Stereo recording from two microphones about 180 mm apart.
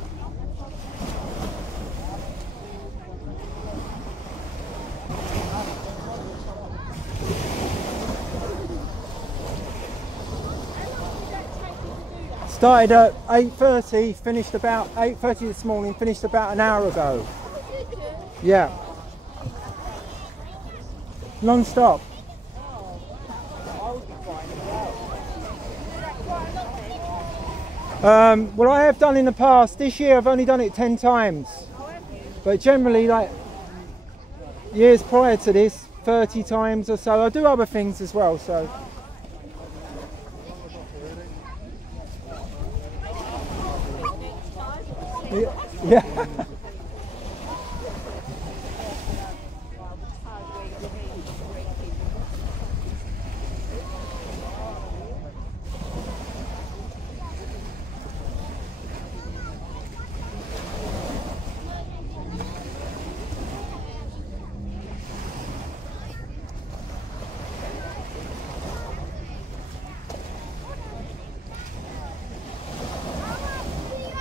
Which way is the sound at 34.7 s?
5° right (ahead or behind).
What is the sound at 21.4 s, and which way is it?
Speech, 15° right (ahead or behind).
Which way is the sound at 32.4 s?
5° right (ahead or behind).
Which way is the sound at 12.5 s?
5° right (ahead or behind).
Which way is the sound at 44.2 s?
30° left (ahead or behind).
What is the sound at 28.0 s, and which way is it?
Speech, centre (ahead or behind).